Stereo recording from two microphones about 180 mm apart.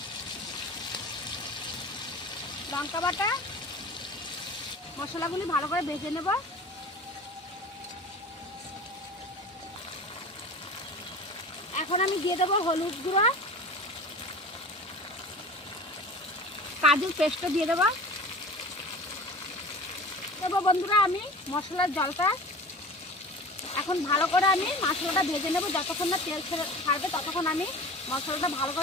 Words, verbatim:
লঙ্কা বাটা, মশলাগুলি ভালো করে ভেজে নেব। এখন আমি দিয়ে দেবো হলুদ গুঁড়ো, কাজুর পেস্টও দিয়ে দেবো। দেবো বন্ধুরা আমি মশলার জলটা। এখন ভালো করে আমি মশলাটা ভেজে নেব, যতক্ষণ না তেল ছাড়বে ততক্ষণ আমি মশলাটা ভালো করে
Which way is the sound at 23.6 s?
30° left (ahead or behind).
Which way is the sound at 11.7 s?
35° left (ahead or behind).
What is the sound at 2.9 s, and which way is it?
Speech, 20° left (ahead or behind).